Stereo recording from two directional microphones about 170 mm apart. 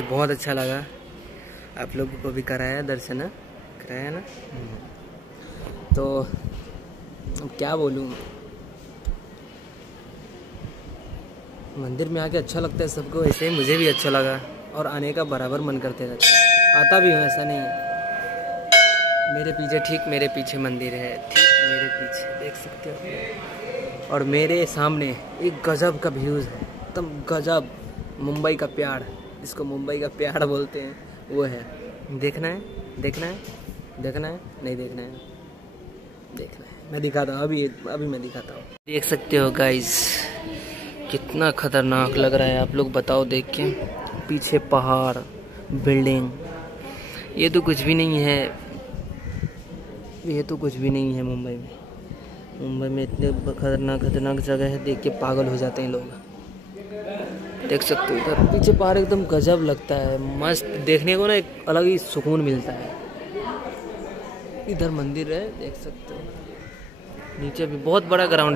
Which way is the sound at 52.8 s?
15° left (ahead or behind).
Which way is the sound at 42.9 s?
20° left (ahead or behind).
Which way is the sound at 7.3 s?
20° left (ahead or behind).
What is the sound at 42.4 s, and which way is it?
A man's voice, 35° left (ahead or behind).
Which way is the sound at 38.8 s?
10° left (ahead or behind).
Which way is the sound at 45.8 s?
20° left (ahead or behind).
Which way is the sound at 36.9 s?
20° left (ahead or behind).